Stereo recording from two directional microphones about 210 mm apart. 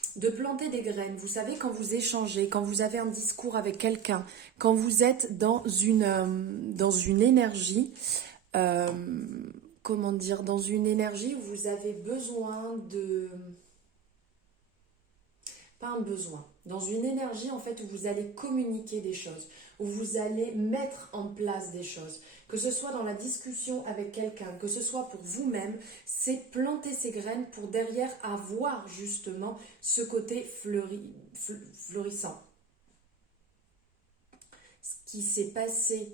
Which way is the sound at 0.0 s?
45° right (ahead or behind).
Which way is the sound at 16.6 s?
40° right (ahead or behind).